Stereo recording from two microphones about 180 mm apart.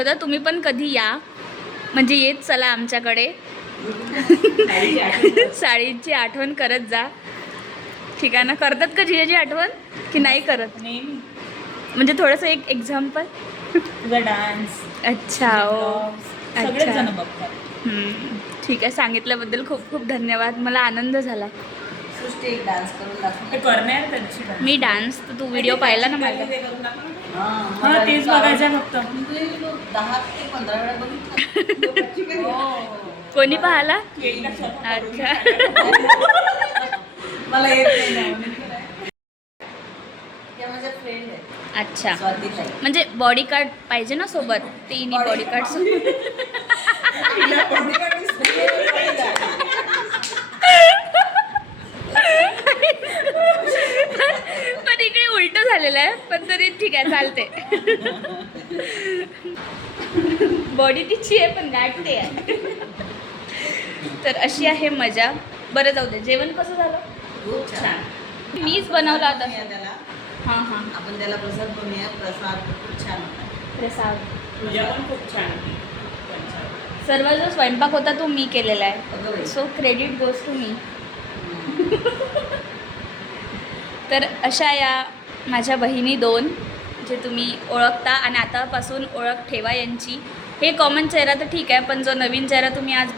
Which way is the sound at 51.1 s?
15° left (ahead or behind).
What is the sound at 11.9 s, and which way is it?
A woman's voice, 15° right (ahead or behind).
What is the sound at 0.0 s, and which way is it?
A woman's voice, 5° right (ahead or behind).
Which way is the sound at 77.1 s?
45° left (ahead or behind).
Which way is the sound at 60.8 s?
50° left (ahead or behind).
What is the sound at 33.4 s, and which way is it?
Speech, 10° right (ahead or behind).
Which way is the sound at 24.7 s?
Centre (ahead or behind).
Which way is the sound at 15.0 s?
15° right (ahead or behind).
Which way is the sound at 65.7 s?
5° left (ahead or behind).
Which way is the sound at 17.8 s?
15° right (ahead or behind).